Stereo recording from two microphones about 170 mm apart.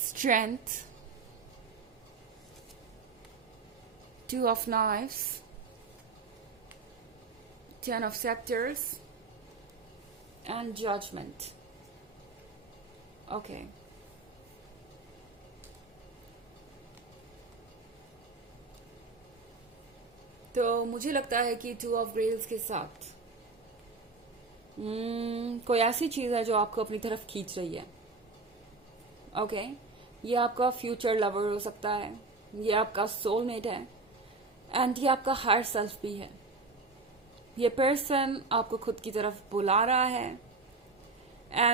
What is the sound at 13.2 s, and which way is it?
Speech, 40° right (ahead or behind).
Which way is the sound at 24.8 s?
35° right (ahead or behind).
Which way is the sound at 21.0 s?
55° right (ahead or behind).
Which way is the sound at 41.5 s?
40° right (ahead or behind).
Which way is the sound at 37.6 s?
35° right (ahead or behind).